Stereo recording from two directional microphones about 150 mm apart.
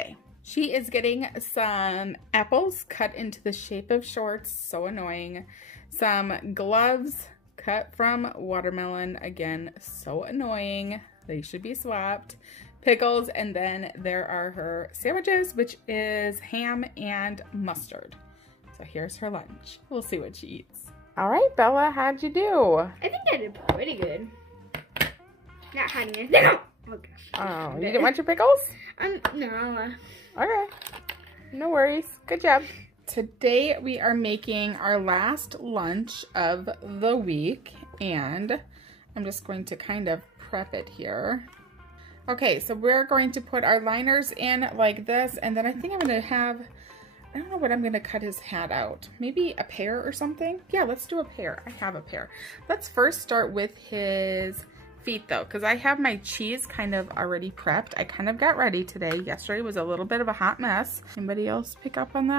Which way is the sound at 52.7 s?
25° right (ahead or behind).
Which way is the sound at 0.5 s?
50° left (ahead or behind).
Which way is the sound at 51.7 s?
25° left (ahead or behind).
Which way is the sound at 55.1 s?
5° right (ahead or behind).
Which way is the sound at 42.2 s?
35° right (ahead or behind).